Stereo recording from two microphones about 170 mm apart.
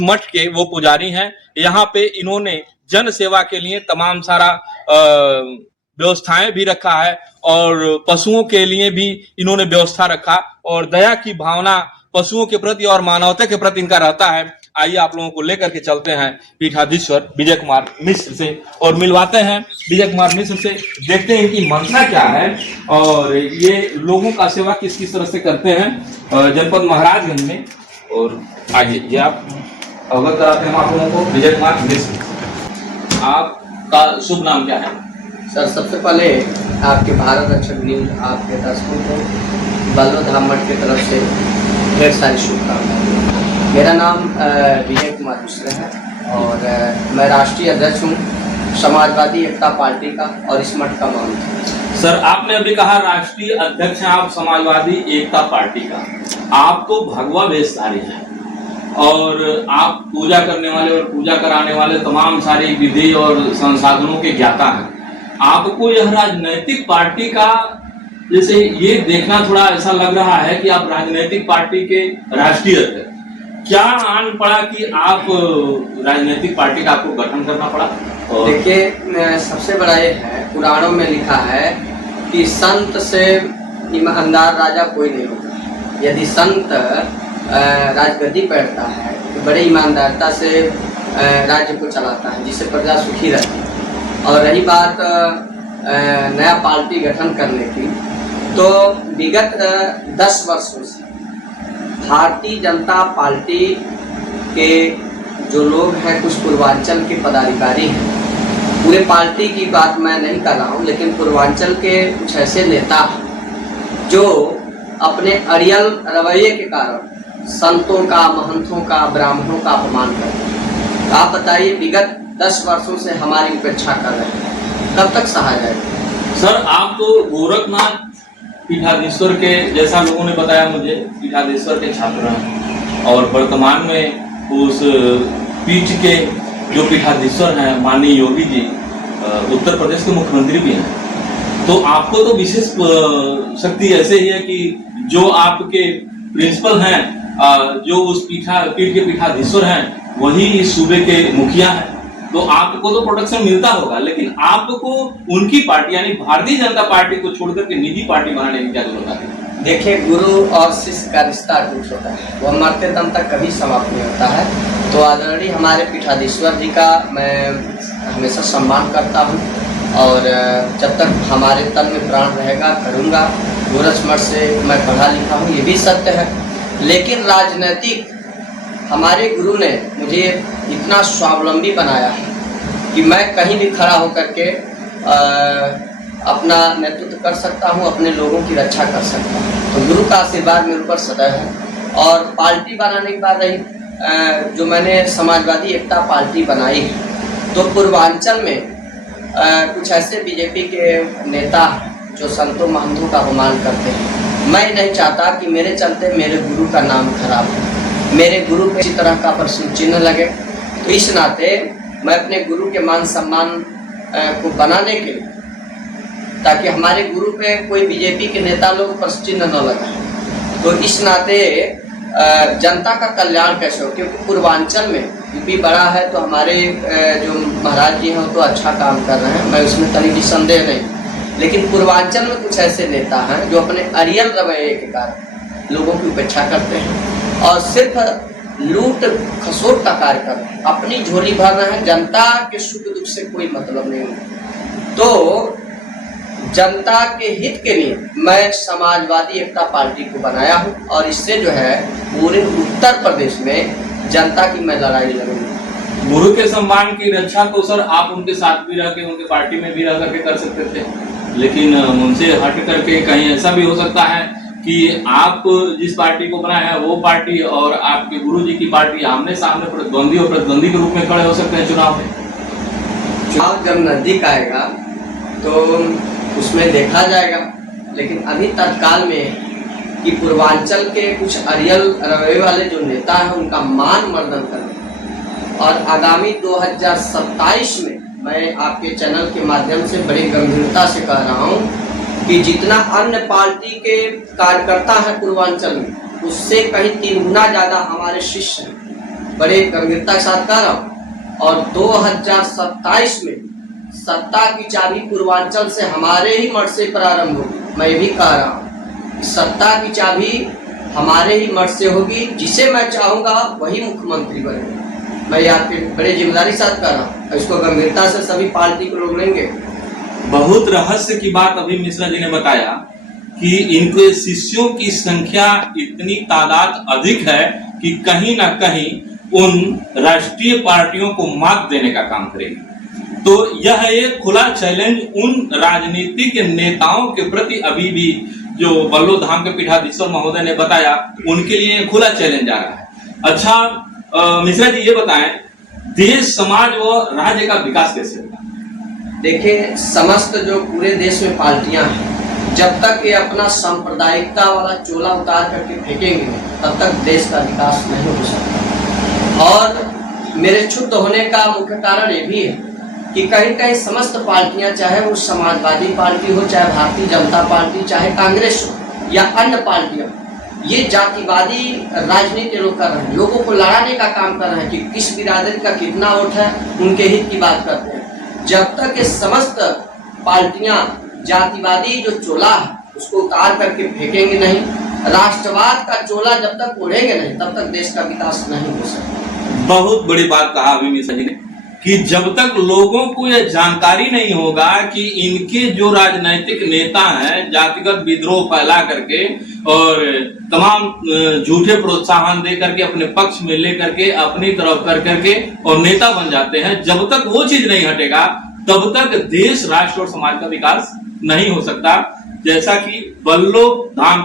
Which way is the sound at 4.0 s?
40° left (ahead or behind).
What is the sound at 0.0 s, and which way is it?
A man's voice, centre (ahead or behind).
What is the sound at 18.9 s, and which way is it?
A man's voice, 40° left (ahead or behind).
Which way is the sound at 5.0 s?
Centre (ahead or behind).